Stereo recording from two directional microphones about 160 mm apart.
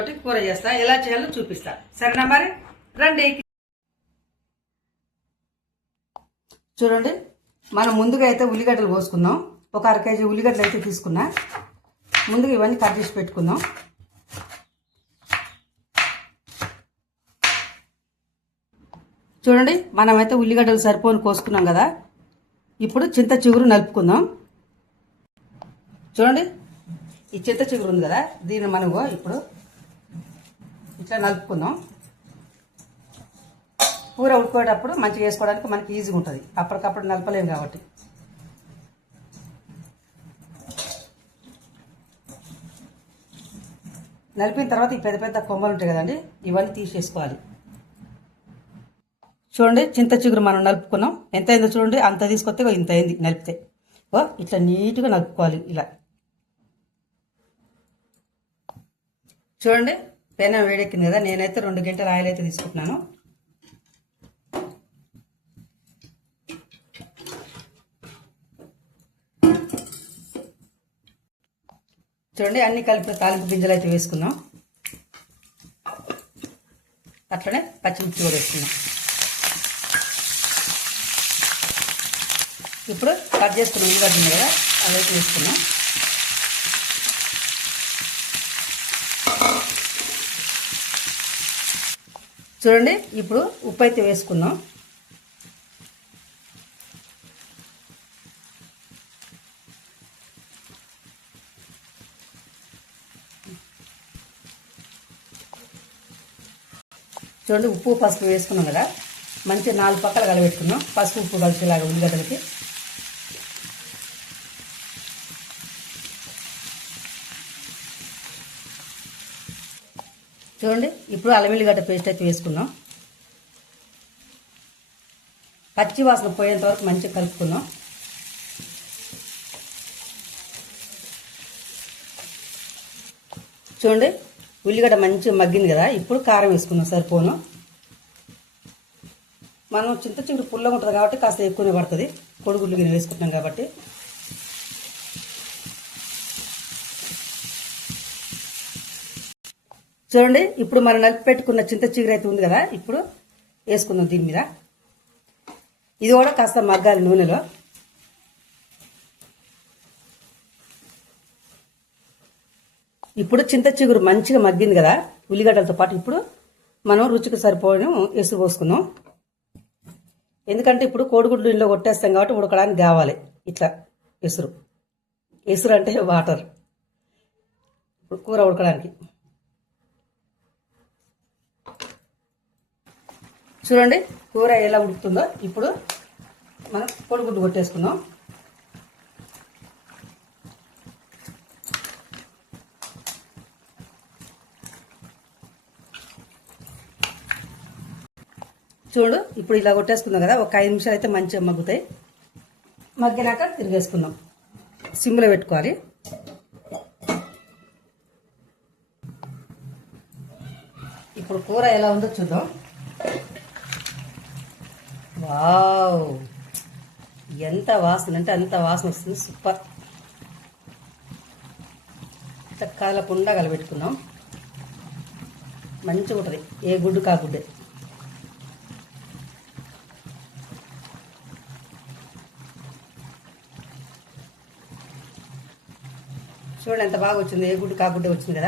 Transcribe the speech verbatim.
కూర చేస్తా, ఎలా చేయాలో చూపిస్తా. సరేనా మరి రండి. చూడండి, మనం ముందుగా అయితే ఉల్లిగడ్డలు పోసుకుందాం. ఒక అర కేజీ ఉల్లిగడ్డలు అయితే తీసుకున్నా. ముందుగా ఇవన్నీ కట్ చేసి పెట్టుకుందాం. చూడండి, మనమైతే ఉల్లిగడ్డలు సరిపోని కోసుకున్నాం కదా. ఇప్పుడు చింత చిగురు నలుపుకుందాం. చూడండి, ఈ చింత చిగురు ఉంది కదా, దీన్ని మనం ఇప్పుడు ఇట్లా నలుపుకుందాం. కూర ఉడుకునేటప్పుడు మంచిగా వేసుకోవడానికి మనకి ఈజీగా ఉంటుంది. అప్పటికప్పుడు నలపలేము కాబట్టి. నలిపిన తర్వాత ఈ పెద్ద పెద్ద కొమ్మలు ఉంటాయి కదండి, ఇవన్నీ తీసేసుకోవాలి. చూడండి, చింత చిగురు మనం నలుపుకున్నాం. ఎంత అయిందో చూడండి, అంత తీసుకొస్తే ఇంత అయింది నలిపితే. ఓ ఇట్లా నీట్గా నలుపుకోవాలి. ఇలా చూడండి, పెనం వేడెక్కింది కదా. నేనైతే రెండు గంటల ఆయిల్ అయితే తీసుకుంటున్నాను. చూడండి, అన్ని కలిపి తాలింపు గింజలు అయితే వేసుకుందాం. అట్లనే పచ్చిమిర్చి కూడా వేసుకుందాం. ఇప్పుడు కట్ చేసుకున్న ఉల్లిగడ్డ ఉంది కదా, అదైతే వేసుకున్నాం. చూడండి, ఇప్పుడు ఉప్పు అయితే వేసుకుందాం. చూడండి, ఉప్పు పసుపు వేసుకున్నాం కదా, మంచిగా నాలుగు పక్కల కలబెట్టుకున్నాం. పసుపు ఉప్పు కలిసేలాగా ఉల్లిగడ్డలకి. చూడండి, ఇప్పుడు అల్లం వెల్లిగడ్డ పేస్ట్ అయితే వేసుకుందాం. పచ్చి వాసన పోయేంత వరకు మంచిగా కలుపుకుందాం. చూడండి, ఉల్లిగడ్డ మంచిగా మగ్గింది కదా. ఇప్పుడు కారం వేసుకుందాం సరిపోను. మనం చింత చిగురు పుల్లగా ఉంటుంది కాబట్టి కాస్త ఎక్కువనే పడుతుంది. కొడుగుళ్ళు గిన్నె వేసుకుంటున్నాం కాబట్టి. చూడండి, ఇప్పుడు మనం నలిపి పెట్టుకున్న చింత చిగురు అయితే ఉంది కదా, ఇప్పుడు వేసుకుందాం దీని మీద. ఇది కూడా కాస్త మగ్గాలి నూనెలో. ఇప్పుడు చింత చిగురు మంచిగా మగ్గింది కదా ఉల్లిగడ్డలతో పాటు. ఇప్పుడు మనం రుచికి సరిపోయిన ఎసురు పోసుకుందాం. ఎందుకంటే ఇప్పుడు కోడిగుడ్లు ఇంట్లో కొట్టేస్తాం కాబట్టి ఉడకడానికి కావాలి ఇట్లా ఎసురు. ఎసురు అంటే వాటర్, ఇప్పుడు కూర ఉడకడానికి. చూడండి, కూర ఎలా ఉడుకుతుందో. ఇప్పుడు మనం కోడిగుడ్లు కొట్టేసుకుందాం. చూడు, ఇప్పుడు ఇలా కొట్టేసుకుందాం కదా. ఒక ఐదు నిమిషాలు అయితే మంచిగా మగ్గుతాయి. మగ్గినాక తిరిగేసుకుందాం. సిమ్లో పెట్టుకోవాలి. ఇప్పుడు కూర ఎలా ఉందో చూద్దాం. వావ్, ఎంత వాసన అంటే అంత వాసన వస్తుంది. సూపర్. ఇట్లా కదలకుండా కలబెట్టుకుందాం. మంచిగా ఉంటుంది. ఏ గుడ్డు కా గుడ్డే. చూడండి ఎంత బాగా వచ్చింది. ఏ గుడ్డు కా గుడ్డే వచ్చింది కదా.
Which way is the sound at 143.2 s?
50° left (ahead or behind).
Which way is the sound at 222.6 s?
45° left (ahead or behind).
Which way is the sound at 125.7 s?
50° left (ahead or behind).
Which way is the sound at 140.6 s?
45° left (ahead or behind).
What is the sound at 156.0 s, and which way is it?
Speech, 55° left (ahead or behind).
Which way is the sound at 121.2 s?
50° left (ahead or behind).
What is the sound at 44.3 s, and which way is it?
A woman's voice, 25° left (ahead or behind).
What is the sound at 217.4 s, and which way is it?
A woman's voice, 45° left (ahead or behind).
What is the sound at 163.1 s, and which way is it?
Speech, 45° left (ahead or behind).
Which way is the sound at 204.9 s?
55° left (ahead or behind).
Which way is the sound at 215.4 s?
40° left (ahead or behind).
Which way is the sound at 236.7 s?
50° left (ahead or behind).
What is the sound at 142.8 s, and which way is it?
Speech, 50° left (ahead or behind).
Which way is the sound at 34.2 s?
20° left (ahead or behind).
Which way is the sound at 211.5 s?
40° left (ahead or behind).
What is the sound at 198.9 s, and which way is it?
Speech, 50° left (ahead or behind).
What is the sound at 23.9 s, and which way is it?
A woman's voice, 30° left (ahead or behind).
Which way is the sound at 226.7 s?
40° left (ahead or behind).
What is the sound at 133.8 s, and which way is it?
Speech, 45° left (ahead or behind).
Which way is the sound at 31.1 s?
25° left (ahead or behind).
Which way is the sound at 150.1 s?
50° left (ahead or behind).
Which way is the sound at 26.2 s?
40° left (ahead or behind).